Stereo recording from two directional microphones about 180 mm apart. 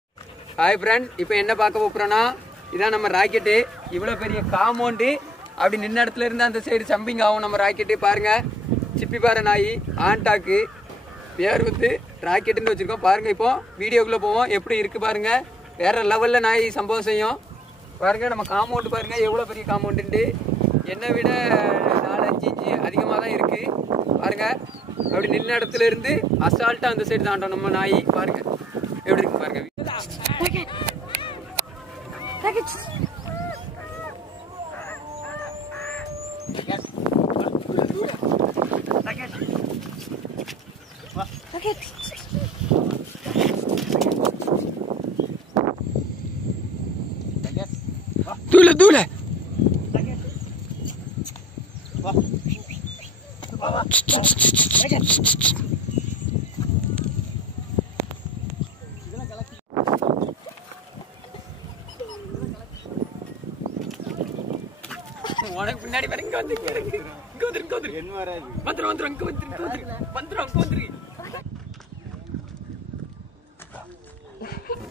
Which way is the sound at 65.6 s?
Centre (ahead or behind).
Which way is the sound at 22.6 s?
Centre (ahead or behind).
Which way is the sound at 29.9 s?
25° left (ahead or behind).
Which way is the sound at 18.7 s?
Centre (ahead or behind).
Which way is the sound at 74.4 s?
60° left (ahead or behind).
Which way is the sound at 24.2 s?
Centre (ahead or behind).